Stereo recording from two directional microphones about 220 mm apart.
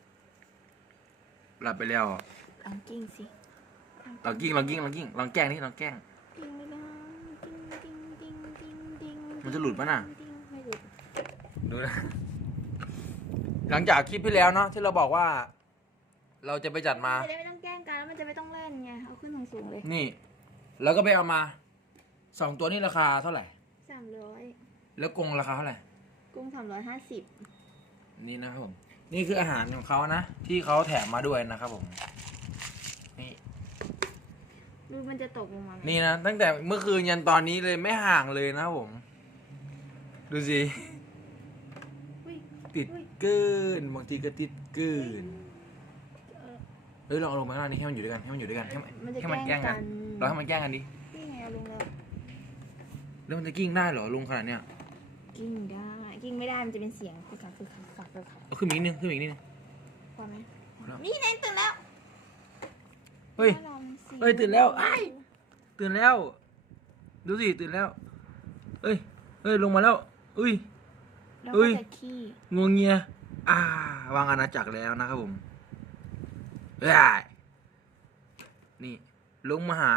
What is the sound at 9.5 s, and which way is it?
A man's voice, 5° left (ahead or behind).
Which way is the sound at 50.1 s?
10° left (ahead or behind).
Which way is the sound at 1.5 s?
5° left (ahead or behind).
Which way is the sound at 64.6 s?
20° left (ahead or behind).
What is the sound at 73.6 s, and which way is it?
Speech, 20° left (ahead or behind).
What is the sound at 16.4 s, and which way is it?
A man's voice, 5° left (ahead or behind).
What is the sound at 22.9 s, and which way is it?
Speech, 20° left (ahead or behind).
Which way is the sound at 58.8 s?
40° right (ahead or behind).